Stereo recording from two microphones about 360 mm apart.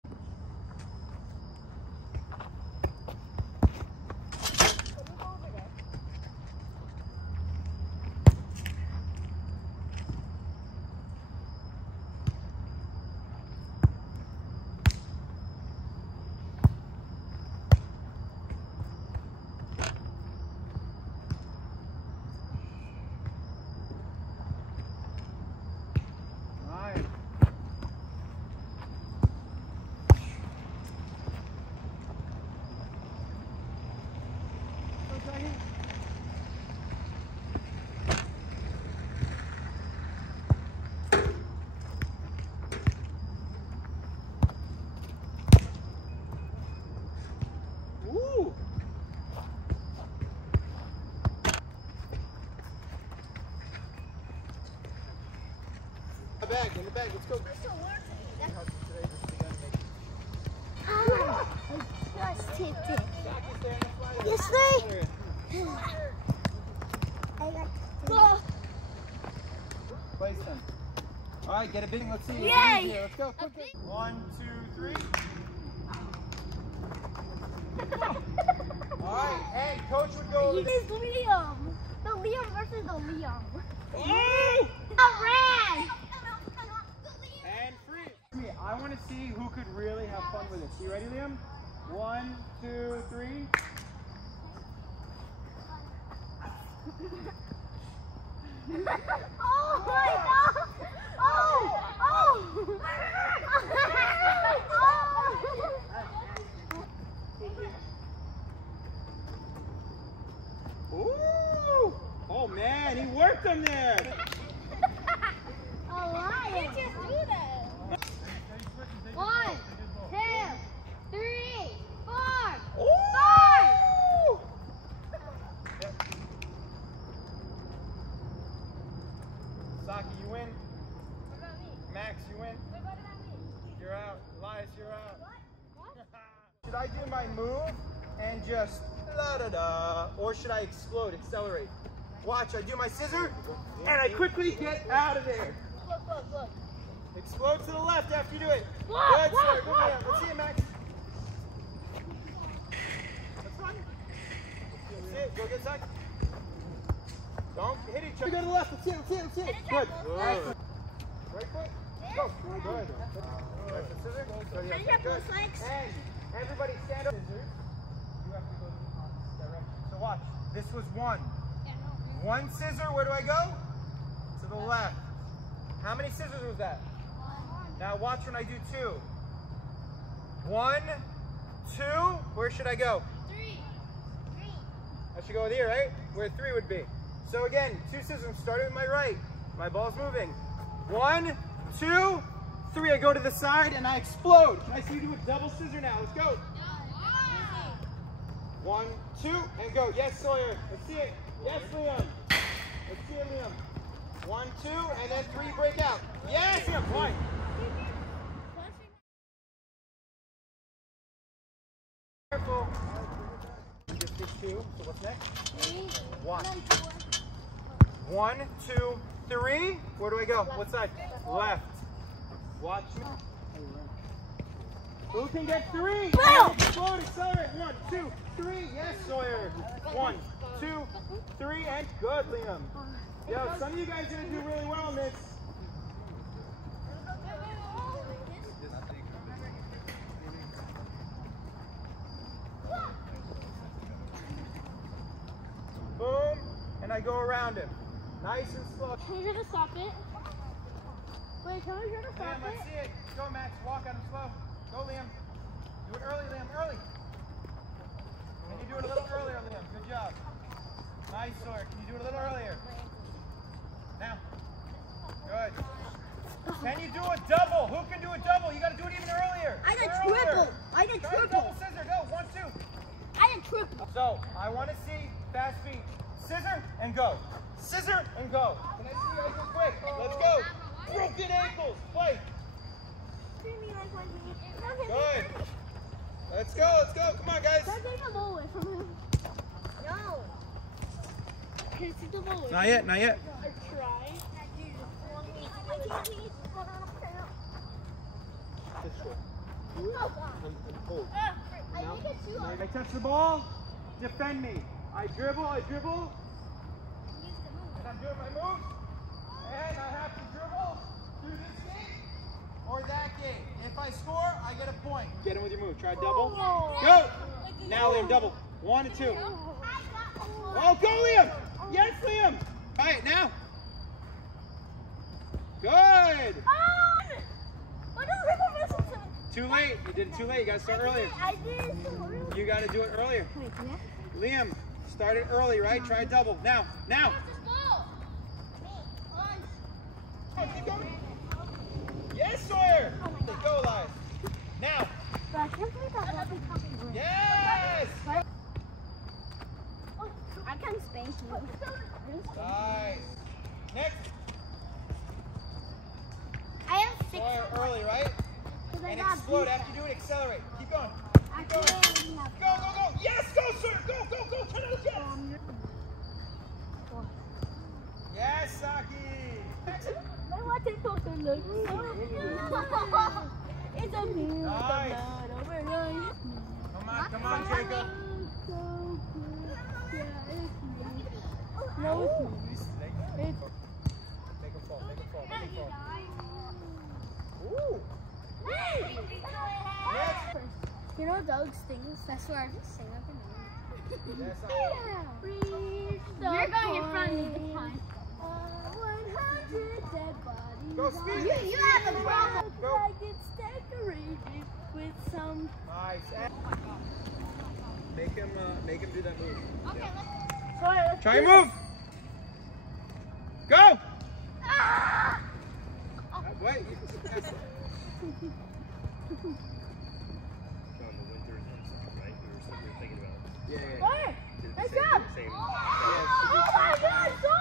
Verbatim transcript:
Bag, in the bag, let's go. We're still working. Ah, I just tipped it. Yes, they. I got go. Place them. All right, get a big. Let's see. Yay! Here. Let's go. Quick. One, two, three. All right, hey, coach would go over there. This is Liam. The Liam versus the Liam. Oh! I ran. I want to see who could really have fun with it. You ready, Liam? One, two, three. Oh my God! Oh! Oh! Oh! Ooh! Oh man, he worked him there. Oh, why? You just do that. One, two, three, four, Ooh. five. Saki, you win. What about me? Max, you win. Wait, what about me? You're out. Elias, you're out. What? What? Should I do my move and just da da da, or should I explode, accelerate? Watch, I do my scissor and I quickly get out of there. Look, look, look. Explode to the left after you do it. What? Good, what? Good, good. Let's see it, Max. That's fine. That's it. Go get Zach. Don't hit each other. Go to the left. Let's see it. Let's see it. Let's see it. Good. Good. Right foot. Go. Good. Right foot scissor. Go the other. Good. And everybody stand up. Scissors. You have to go the opposite direction. So watch. This was one. One scissor. Where do I go? To the left. How many scissors was that? Now watch when I do two. One, two, where should I go? Three. Three. I should go with here, right? Where three would be. So again, two scissors, I'm starting with my right. My ball's moving. One, two, three, I go to the side and I explode. Can I see you do a double scissor now? Let's go. One, two, and go. Yes, Sawyer. Let's see it. Yes, Liam. Let's see it, Liam. One, two, and then three, break out. Yes, Liam. One. Careful. You just did two, so what's next? Three. One. One, two, three. Where do I go? What side? Left. Watch me. Who can get three? Explode, accelerate. One, two, three. Yes, Sawyer. One, two, three, and good, Liam. Yo, some of you guys are going to do really well in this. Boom, and I go around him. Nice and slow. Can we hear to stop it? Wait, can we hear to stop Liam, it? Let's see it. Go, Max. Walk on him slow. Go, Liam. Do it early, Liam. Early. Can you do it a little earlier, Liam? Good job. Nice, Sawyer. Can you do it a little earlier? Now. Good. Can you do a double? Who can do a double? You got to do it even earlier. I did triple. I did Try triple. Double scissor. Go. One, two. I did triple. So, I want to see fast feet. Scissor and go. Scissor and go. Can I see you guys real quick? Let's go. Broken ankles. Fight. Good. Let's go. Let's go. Come on, guys. Don't take the ball away from him. No. Can you take the ball away? Not yet. Not yet. I try. This way. Do it. I'm cold. Now, I touch the ball. Defend me. I dribble. I dribble. And I'm doing my moves. And I have to dribble through this game or that game. If I score, I get a point. Get him with your move. Try double. Go. Now, Liam, double. One and two. Oh, go, Liam. Yes, Liam. All right, now. Good. Too late. You did it too late. You got to start earlier. I did. You got to do it earlier. Liam, start it early, right? Try double. Now. Now. Keep going. Yes, Sawyer. Go, Elias. Now. Yes. I can spank you. Nice. Next. I have six. Sawyer early, right? And explode. After you do it, accelerate. Keep going. Keep going. Go, go, go. Yes, go, Sawyer. Go, go, go. Turn it again. Yes, Saki. I want to talk to look. It's a meal. Nice. Come on, come on, Jacob. No, it's me. Make him fall, make him fall, make him fall. Ooh. Yes. You know dog stings? That's where I just sing up and down. You're going in front of me this time. Go, speed. You, you have a problem. Go. Like it's decorated with some. Nice. Oh make him, uh, make him do that move. Okay. Yeah. Sorry, let's try your move. Go. Ah! Uh, wait. Yeah, yeah. Nice job. Oh my God.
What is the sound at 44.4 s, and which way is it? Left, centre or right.
Basketball bounce, centre.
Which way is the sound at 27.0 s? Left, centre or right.
Left.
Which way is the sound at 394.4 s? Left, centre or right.
Centre.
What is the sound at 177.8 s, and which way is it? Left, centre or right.
Speech, centre.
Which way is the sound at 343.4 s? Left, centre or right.
Centre.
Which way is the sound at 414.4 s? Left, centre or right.
Centre.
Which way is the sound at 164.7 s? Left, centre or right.
Left.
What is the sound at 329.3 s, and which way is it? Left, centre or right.
A man's voice, left.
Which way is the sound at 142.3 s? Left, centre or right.
Centre.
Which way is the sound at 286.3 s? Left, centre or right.
Centre.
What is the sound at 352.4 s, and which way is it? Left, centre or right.
Speech, centre.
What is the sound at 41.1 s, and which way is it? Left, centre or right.
Tick-tock, left.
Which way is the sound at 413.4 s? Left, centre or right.
Left.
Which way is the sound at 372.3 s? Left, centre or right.
Centre.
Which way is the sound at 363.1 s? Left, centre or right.
Centre.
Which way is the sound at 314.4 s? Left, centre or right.
Centre.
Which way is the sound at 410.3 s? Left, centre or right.
Centre.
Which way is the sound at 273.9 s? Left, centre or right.
Centre.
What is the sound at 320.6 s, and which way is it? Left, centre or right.
A man's voice, left.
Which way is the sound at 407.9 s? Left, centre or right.
Left.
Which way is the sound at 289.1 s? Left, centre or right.
Centre.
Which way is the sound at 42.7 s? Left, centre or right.
Left.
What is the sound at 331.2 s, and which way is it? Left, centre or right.
Speech, centre.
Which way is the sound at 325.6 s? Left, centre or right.
Left.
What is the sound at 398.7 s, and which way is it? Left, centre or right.
Child singing, centre.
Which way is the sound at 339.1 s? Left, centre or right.
Right.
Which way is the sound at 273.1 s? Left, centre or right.
Centre.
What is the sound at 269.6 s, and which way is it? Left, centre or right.
Speech, left.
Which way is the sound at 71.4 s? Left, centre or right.
Centre.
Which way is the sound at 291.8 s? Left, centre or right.
Centre.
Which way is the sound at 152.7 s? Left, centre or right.
Right.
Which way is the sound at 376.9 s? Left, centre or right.
Centre.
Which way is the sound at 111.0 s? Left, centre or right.
Left.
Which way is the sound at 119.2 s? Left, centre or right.
Centre.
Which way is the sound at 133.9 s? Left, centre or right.
Centre.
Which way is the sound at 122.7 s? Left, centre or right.
Left.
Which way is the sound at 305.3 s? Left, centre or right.
Centre.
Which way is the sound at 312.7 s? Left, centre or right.
Centre.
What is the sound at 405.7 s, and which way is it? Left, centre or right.
Speech, centre.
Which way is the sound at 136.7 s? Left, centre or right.
Centre.